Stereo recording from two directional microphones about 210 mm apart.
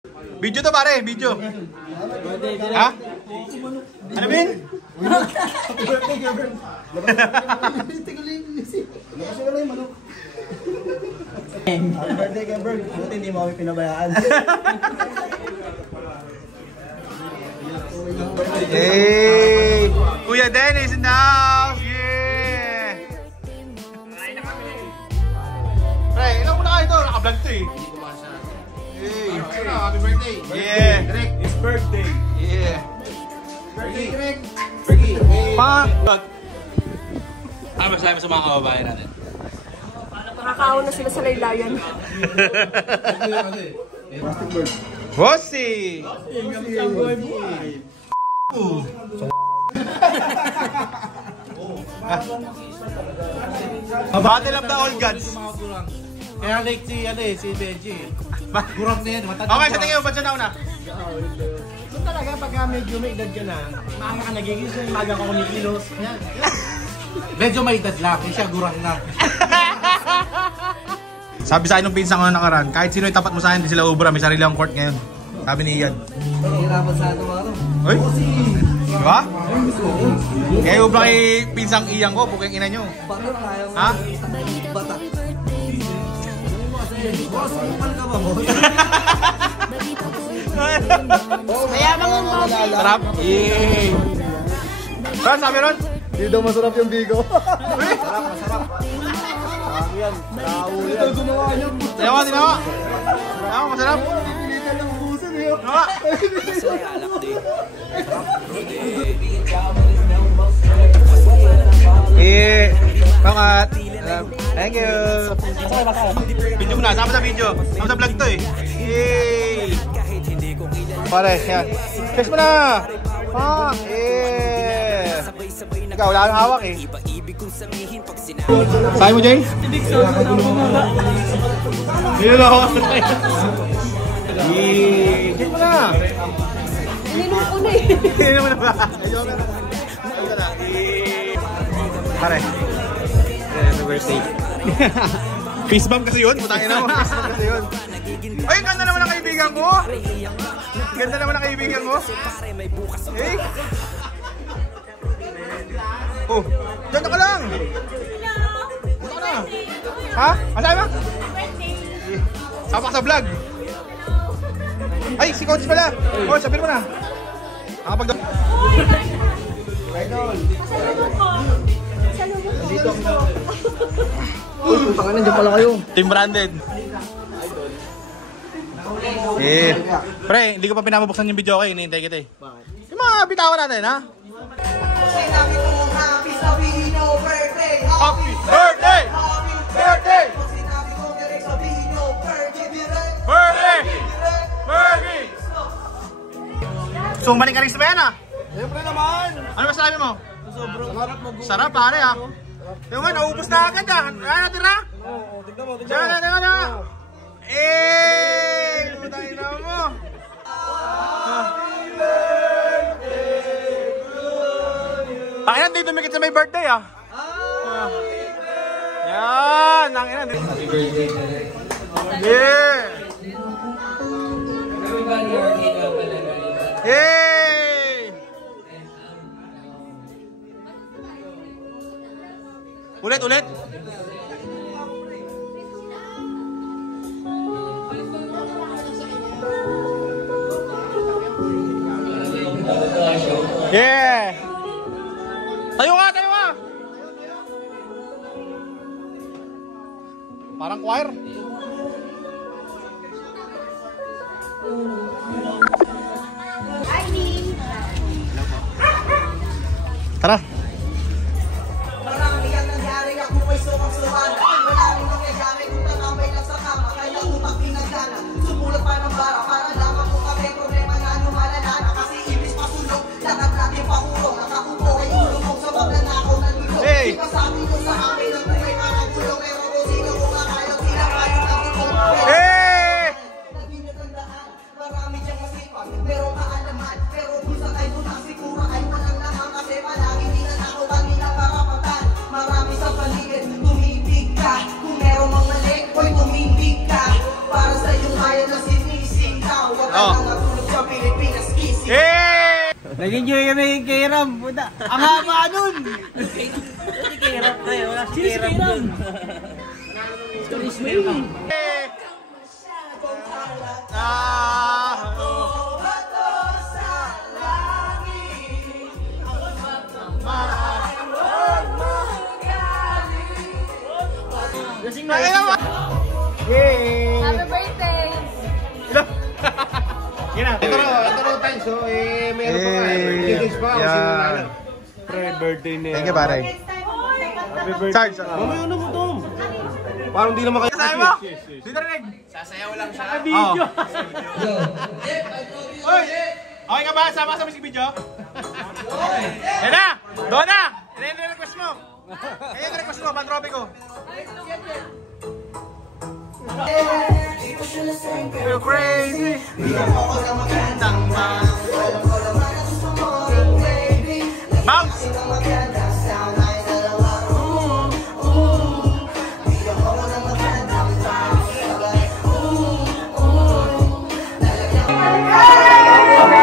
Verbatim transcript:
Video to pare, video. Ha? Ano bin? Happy birthday, Gabriel. Buti hindi mo kami pinabayaan. Hey! Kuya Dennis in the house! Yeah! Pre, ilan mo na kayo ito? Naka-vlog to eh. Hey! Happy birthday! Yeah! It's birthday! Yeah! Birthday, Greg! Fergie! Pa! Ah, masabi sa mga kababayan natin. Nakakaon na sila sa laylayan. Bossy! Battle of the All Gods. Kaya like si, ano eh, si Benji. Gurang na yan. Okay, sa tingin mo, ba't siya nauna? So talaga, pagka medyo may edad ka na, maaga ka nagigising, maaga ka kumikilos. Medyo may edad lang, hindi siya gurang na. Sabi sa akin nung pinsan ko na nakaraan, kahit sino itapat mo sa akin, hindi sila ubra, may sarili ang court ngayon. Sabi ni Ian. Hihirapan sa ano mga ano. Uy? Diba? Kaya ubra kay pinsang Ian ko, bukeng ina nyo. Ha? Bata. Boss, kupal ka ba mo? Kaya mga mo. Sarap? Yeay. Ron, sabi Ron? Hindi daw masarap yung bigo. Masarap, masarap. Sarap yan. Ito gumawa niyo. Ayaw ka, tinawa. Ayaw, masarap. Pilitan lang ubusan eh. Nawa. Masaya alak din. Eh, pangat. Thank you. Video mo na, sama sa video. Sama sa vlog to eh. Yay. Pare, yan. Text mo na. Ah, eh. Ikaw, wala kang hawak eh. Sabi mo, Jay? Niloloko ka sa tayo. Yee. Check mo na. Niloloko na eh. Niloloko na ba? Ayoko na. Ayoko na. Yee. Pare. Happy birthday. Fist bump kasi yun. Putangin na mo. Fist bump kasi yun. Ay, ganda naman ang kaibigan ko. Ganda naman ang kaibigan ko. Eh. Oh, dyan ka lang! Dito ka na! Ha? Masaya ba? Sama ka sa vlog! Ay, si Coach pala! Oh, sabihin mo na! Nakapag... Pasalubong ko! Pasalubong ko! Uy, punta nandiyan pala kayo! Team branded! Eh, pre, hindi ko pa pinapabuksan yung video kayo, hinihintay kita eh. Bakit? Yung mga bitawan natin, ha? Happy birthday! Happy birthday! Birthday! Birthday! So, maling ka rin sa bayan ah? Siyempre naman! Ano ba sabi mo? Sobrang sarap mag-uwi. Sarap pare ah. Yung nga, naubos na agad ah. Ano, tira? Oo, tignan mo, tignan mo. Tignan mo, tignan mo. Eh, lumutay na mo. Tanginan, dito dumikit sa may birthday ah. Yan, tanginan. Happy birthday, Derek. Yeah. Everybody working out talaga. Yay! Ulit, ulit. Yeah! Tayo ka, tayo ka! Parang choir. Tara. Marami ang nangyari na kung may sumang-suman. Ay, wala rin nangyayari kung nakabay lang sa kama. Kaya utak pinagdana. Sumulat pa ng bara para lamang kung kami problema na lumalala. Kasi ibis pasulong, lahat lagi pakulong. Nakakupo ay ulumong sa magnanakaw na lulong. Hey! Di ba sabi ko sa amin ng buhay parang gulong. Pero kung sino kung kakayaw sila kayo ng gulong. Hey! Naging natandaan, marami diyang masipag. Merong kaalaman, pero kung sa tayo na sigura ay walang naman. Kasi palagi ninanakaw kami ng karapatan. Marami sa paligid, tumibig ka. Kung merong mga mali, oy tumibig ka. Para sa iyong kaya na sinisitaw. Wag ka nang natulog sa Pilipinas, kissing. Hey! Nag-enjoy kami kay Ram. Ang haba nun! Hindi kay Ram na yun. Wala si kay Ram dun. Turismo yun. Happy birthday! Ito ro, ito ro tayo. So, eh, meron pa nga. Birthday pa. Pre-birthday niya. Thank you, pare. Happy birthday. Sarge. Mamaya na mo, Tom. Parang di naman kayo. Sasayaw mo? Dito rin. Sasayaw lang siya. Video. Oy! Okay ka ba? Sama sa music video? Yan na! Doon na! Yan yung request mo. Yan yung request mo, Pantropi ko. You're crazy. Bounce.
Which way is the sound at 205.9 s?
10° left (ahead or behind).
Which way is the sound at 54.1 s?
10° left (ahead or behind).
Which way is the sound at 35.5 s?
5° left (ahead or behind).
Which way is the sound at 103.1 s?
Centre (ahead or behind).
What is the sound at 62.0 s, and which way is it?
Speech, centre (ahead or behind).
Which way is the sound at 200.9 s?
25° left (ahead or behind).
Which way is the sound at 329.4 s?
5° left (ahead or behind).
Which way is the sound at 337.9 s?
15° left (ahead or behind).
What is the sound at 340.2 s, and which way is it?
Speech, centre (ahead or behind).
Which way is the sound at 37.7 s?
25° right (ahead or behind).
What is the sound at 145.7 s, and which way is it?
Speech, 35° left (ahead or behind).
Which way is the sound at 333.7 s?
10° left (ahead or behind).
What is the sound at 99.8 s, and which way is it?
Speech, centre (ahead or behind).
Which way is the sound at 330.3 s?
5° right (ahead or behind).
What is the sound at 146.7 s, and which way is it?
Speech, centre (ahead or behind).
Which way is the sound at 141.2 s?
Centre (ahead or behind).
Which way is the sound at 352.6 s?
15° left (ahead or behind).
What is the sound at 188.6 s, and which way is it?
Music, 5° left (ahead or behind).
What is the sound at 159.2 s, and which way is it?
Music, 20° left (ahead or behind).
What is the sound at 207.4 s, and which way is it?
Sheep, 10° left (ahead or behind).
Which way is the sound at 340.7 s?
10° left (ahead or behind).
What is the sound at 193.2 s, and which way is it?
Music, centre (ahead or behind).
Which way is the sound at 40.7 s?
Centre (ahead or behind).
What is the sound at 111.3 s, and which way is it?
Music, centre (ahead or behind).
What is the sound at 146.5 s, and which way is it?
Speech, 20° left (ahead or behind).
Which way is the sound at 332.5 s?
10° left (ahead or behind).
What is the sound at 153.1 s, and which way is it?
Speech, 10° left (ahead or behind).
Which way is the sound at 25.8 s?
Centre (ahead or behind).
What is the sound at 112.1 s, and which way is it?
Speech, 10° left (ahead or behind).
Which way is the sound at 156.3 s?
10° left (ahead or behind).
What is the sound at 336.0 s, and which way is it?
Speech, 15° left (ahead or behind).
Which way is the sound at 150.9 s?
10° left (ahead or behind).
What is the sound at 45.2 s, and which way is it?
A man's voice, 5° left (ahead or behind).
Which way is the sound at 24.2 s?
Centre (ahead or behind).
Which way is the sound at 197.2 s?
10° left (ahead or behind).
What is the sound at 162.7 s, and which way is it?
Speech, 5° left (ahead or behind).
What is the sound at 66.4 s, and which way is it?
Music, 15° left (ahead or behind).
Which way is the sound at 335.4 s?
5° left (ahead or behind).